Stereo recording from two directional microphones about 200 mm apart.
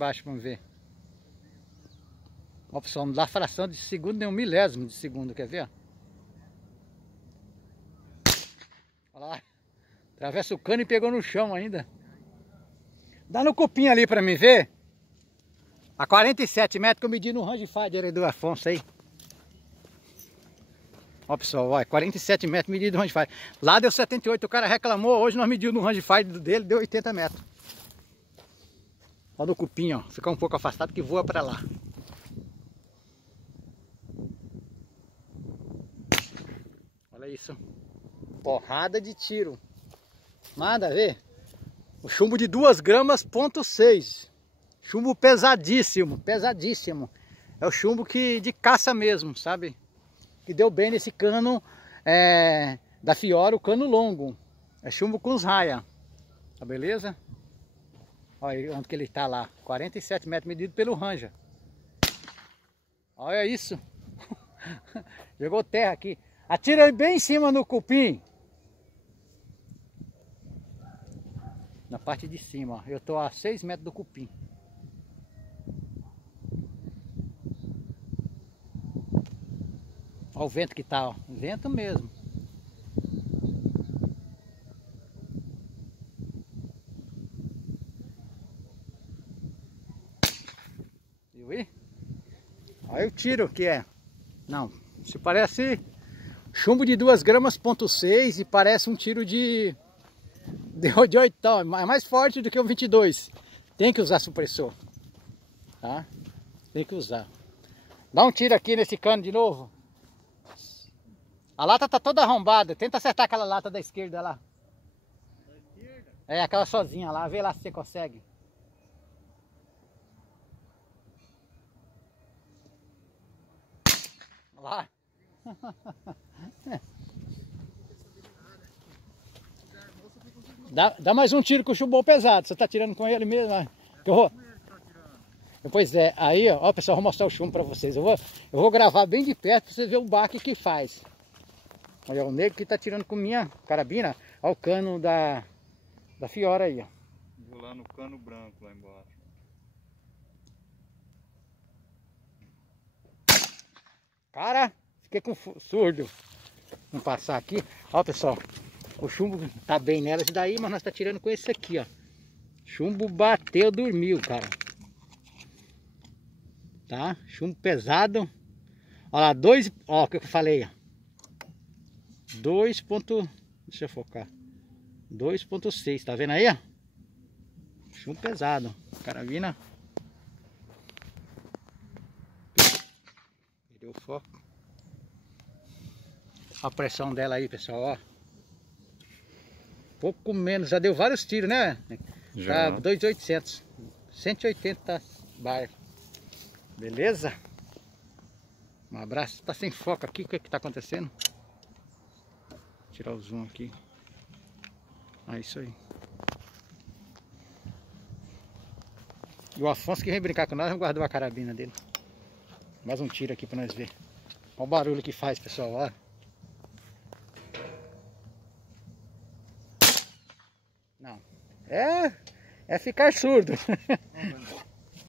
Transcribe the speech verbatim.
Baixo, vamos ver. Opção da fração de segundo nem um milésimo de segundo, quer ver? Olha lá. Atravessa o cano e pegou no chão ainda. Dá no cupim ali pra mim ver. A quarenta e sete metros que eu medi no rangefinder do Afonso aí. Ó pessoal, ó, quarenta e sete metros medido no rangefinder. Lá deu setenta e oito, o cara reclamou, hoje nós medimos no rangefinder dele, deu oitenta metros. Ó do cupim, ó, ficar um pouco afastado que voa pra lá. Olha isso. Porrada de tiro. Manda ver. O chumbo de duas gramas, ponto seis. Chumbo pesadíssimo, pesadíssimo. É o chumbo que de caça mesmo, sabe? Que deu bem nesse cano é, da Fiora, o cano longo. É chumbo com os raia. Tá beleza? Olha onde que ele tá lá. quarenta e sete metros medido pelo Ranger. Olha isso. Jogou terra aqui. Atira bem em cima no cupim. Na parte de cima, ó. Eu tô a seis metros do cupim. Olha o vento que tá, ó. Vento mesmo. Viu aí? Olha o tiro que é. Não, se parece chumbo de duas gramas, ponto seis e parece um tiro de... de oitão, é mais forte do que o vinte e dois. Tem que usar supressor. Tá? Tem que usar. Dá um tiro aqui nesse cano de novo. A lata tá toda arrombada. Tenta acertar aquela lata da esquerda lá. Da esquerda? É, aquela sozinha lá. Vê lá se você consegue. Olha lá. Dá, dá mais um tiro com o chumbo pesado. Você tá tirando com ele mesmo? Que eu vou... Pois é, aí ó, ó pessoal, vou mostrar o chumbo pra vocês. Eu vou, eu vou gravar bem de perto pra vocês verem o baque que faz. Olha o negro que tá tirando com minha carabina. Olha o cano da, da Fiora aí, ó. Vou lá no cano branco lá embaixo. Cara, fiquei com surdo. Vamos passar aqui. Ó pessoal, o chumbo tá bem nelas daí, mas nós tá tirando com esse aqui, ó. Chumbo bateu, dormiu, cara. Tá? Chumbo pesado. Olha lá, dois, ó, o que eu falei, ó. dois ponto, deixa eu focar. dois ponto seis, tá vendo aí, ó? Chumbo pesado. Carabina. Perdeu o foco. A pressão dela aí, pessoal, ó. Pouco menos, já deu vários tiros, né? Já. Tá dois mil e oitocentos. cento e oitenta bar. Beleza? Um abraço. Tá sem foco aqui, o que é que tá acontecendo? Vou tirar o zoom aqui. Ah, isso aí. E o Afonso que vem brincar com nós, vamos guardar a carabina dele. Mais um tiro aqui pra nós ver. Olha o barulho que faz, pessoal, ó. Não. É, é ficar surdo.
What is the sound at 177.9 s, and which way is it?
Speech, centre (ahead or behind).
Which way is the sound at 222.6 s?
10° right (ahead or behind).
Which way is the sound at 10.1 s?
5° left (ahead or behind).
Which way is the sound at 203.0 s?
Centre (ahead or behind).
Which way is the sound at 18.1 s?
10° left (ahead or behind).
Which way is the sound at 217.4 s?
45° right (ahead or behind).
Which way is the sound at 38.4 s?
15° left (ahead or behind).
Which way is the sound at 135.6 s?
30° left (ahead or behind).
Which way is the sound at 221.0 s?
15° right (ahead or behind).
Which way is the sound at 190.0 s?
Centre (ahead or behind).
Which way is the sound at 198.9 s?
Centre (ahead or behind).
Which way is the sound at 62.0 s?
Centre (ahead or behind).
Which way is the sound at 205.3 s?
Centre (ahead or behind).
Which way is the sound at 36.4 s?
55° right (ahead or behind).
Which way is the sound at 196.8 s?
5° left (ahead or behind).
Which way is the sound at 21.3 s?
5° left (ahead or behind).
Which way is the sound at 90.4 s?
50° right (ahead or behind).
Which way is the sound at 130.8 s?
25° left (ahead or behind).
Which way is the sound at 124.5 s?
5° left (ahead or behind).